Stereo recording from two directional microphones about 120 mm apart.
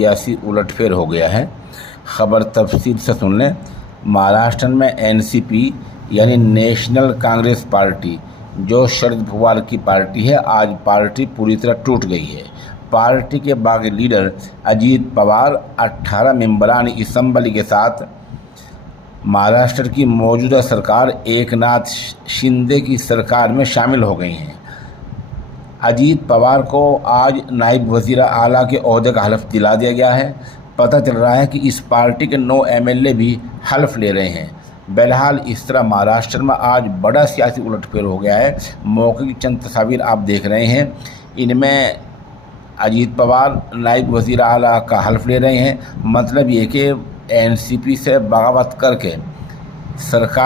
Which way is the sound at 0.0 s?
45° left (ahead or behind).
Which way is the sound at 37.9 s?
45° left (ahead or behind).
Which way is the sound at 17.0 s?
45° left (ahead or behind).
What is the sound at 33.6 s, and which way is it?
Speech, 40° left (ahead or behind).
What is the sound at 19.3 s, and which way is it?
Speech, 45° left (ahead or behind).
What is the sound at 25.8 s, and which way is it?
Speech, 45° left (ahead or behind).